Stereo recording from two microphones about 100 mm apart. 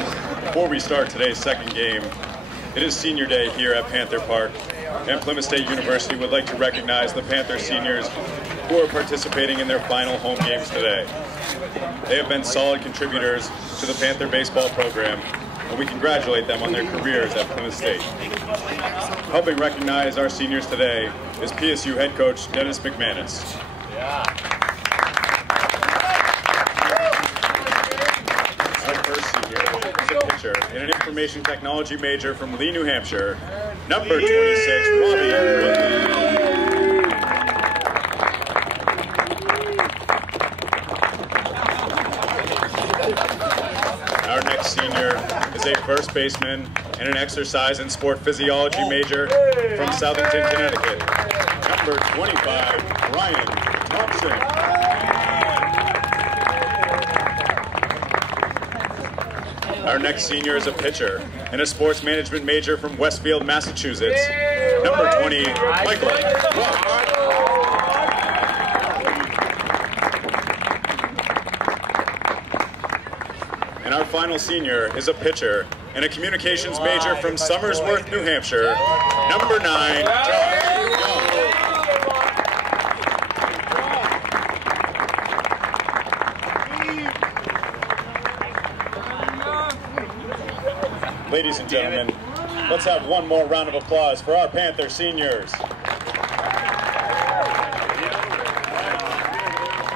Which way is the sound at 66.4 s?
60° right (ahead or behind).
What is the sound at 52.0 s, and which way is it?
Speech, 70° right (ahead or behind).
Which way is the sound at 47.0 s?
Centre (ahead or behind).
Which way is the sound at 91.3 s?
65° right (ahead or behind).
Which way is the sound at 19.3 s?
Centre (ahead or behind).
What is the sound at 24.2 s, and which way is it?
Applause, centre (ahead or behind).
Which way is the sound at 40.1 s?
20° left (ahead or behind).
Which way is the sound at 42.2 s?
75° right (ahead or behind).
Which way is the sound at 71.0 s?
20° left (ahead or behind).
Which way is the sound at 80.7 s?
50° right (ahead or behind).